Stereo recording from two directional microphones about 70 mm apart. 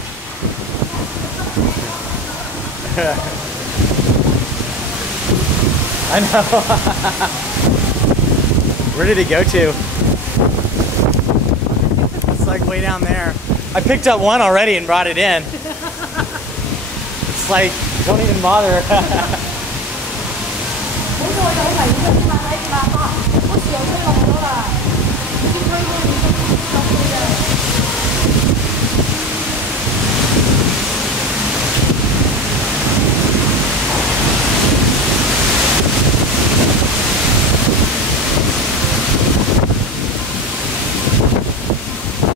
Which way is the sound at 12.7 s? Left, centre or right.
Centre.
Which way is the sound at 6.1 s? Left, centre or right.
Right.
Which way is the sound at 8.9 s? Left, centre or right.
Centre.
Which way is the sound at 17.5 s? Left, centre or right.
Right.